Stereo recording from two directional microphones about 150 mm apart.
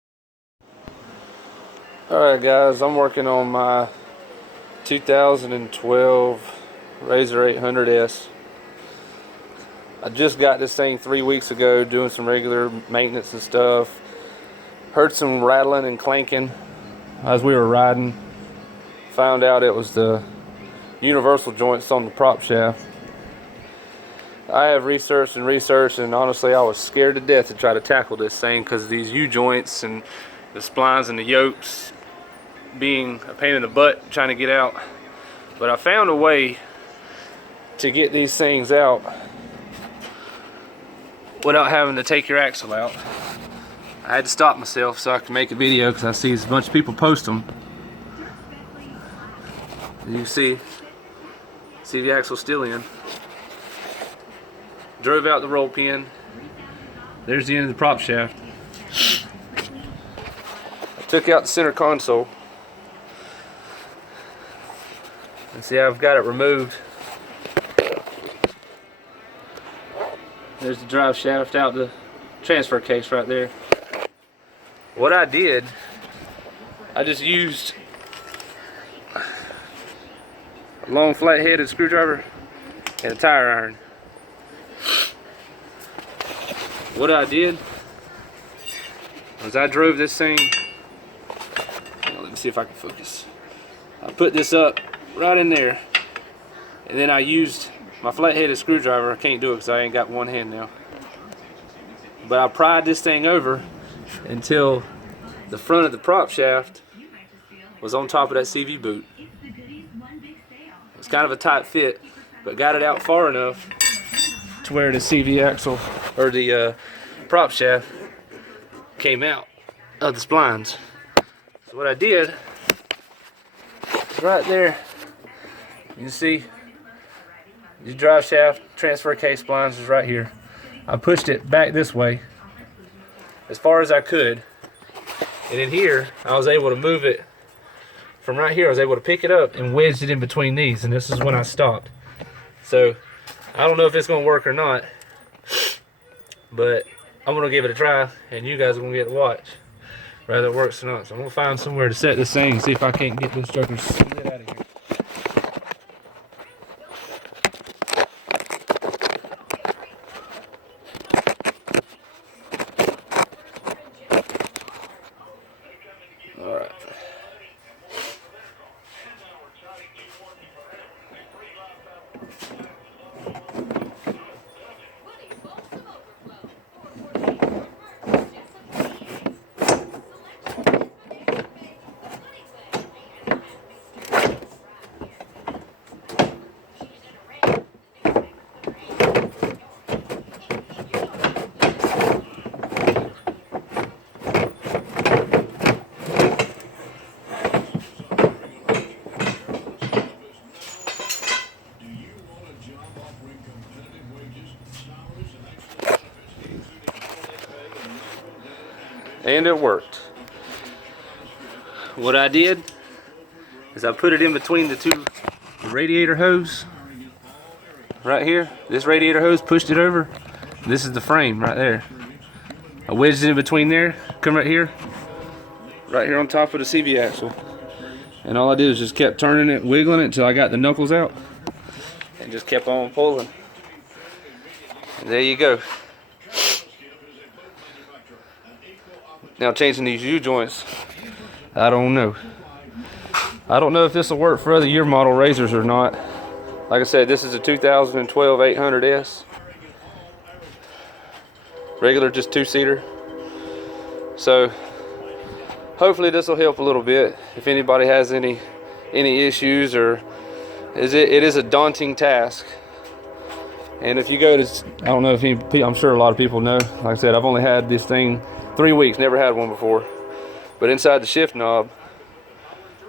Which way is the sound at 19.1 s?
25° right (ahead or behind).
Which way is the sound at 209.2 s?
25° right (ahead or behind).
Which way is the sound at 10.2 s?
40° right (ahead or behind).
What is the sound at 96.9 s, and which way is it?
Speech, 35° right (ahead or behind).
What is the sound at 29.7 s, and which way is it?
Speech, centre (ahead or behind).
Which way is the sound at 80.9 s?
20° right (ahead or behind).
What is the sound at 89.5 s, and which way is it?
Speech, 5° right (ahead or behind).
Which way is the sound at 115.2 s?
35° right (ahead or behind).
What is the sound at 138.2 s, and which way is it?
Speech, 40° right (ahead or behind).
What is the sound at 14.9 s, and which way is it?
Speech, 30° right (ahead or behind).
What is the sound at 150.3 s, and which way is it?
Speech, 45° right (ahead or behind).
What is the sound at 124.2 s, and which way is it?
Speech, 25° right (ahead or behind).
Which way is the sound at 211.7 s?
35° right (ahead or behind).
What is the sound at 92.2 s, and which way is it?
Speech, 35° right (ahead or behind).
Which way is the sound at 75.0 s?
20° right (ahead or behind).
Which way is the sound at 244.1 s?
15° right (ahead or behind).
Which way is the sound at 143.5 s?
45° right (ahead or behind).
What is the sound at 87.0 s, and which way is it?
A man's voice, 40° right (ahead or behind).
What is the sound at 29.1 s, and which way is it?
Speech, 30° right (ahead or behind).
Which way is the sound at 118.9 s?
35° right (ahead or behind).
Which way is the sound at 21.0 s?
30° right (ahead or behind).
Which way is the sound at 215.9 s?
5° left (ahead or behind).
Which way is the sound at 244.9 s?
Centre (ahead or behind).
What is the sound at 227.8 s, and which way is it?
Speech, 40° right (ahead or behind).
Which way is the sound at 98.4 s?
45° right (ahead or behind).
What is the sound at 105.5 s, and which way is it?
Speech, 25° right (ahead or behind).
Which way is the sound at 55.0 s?
25° right (ahead or behind).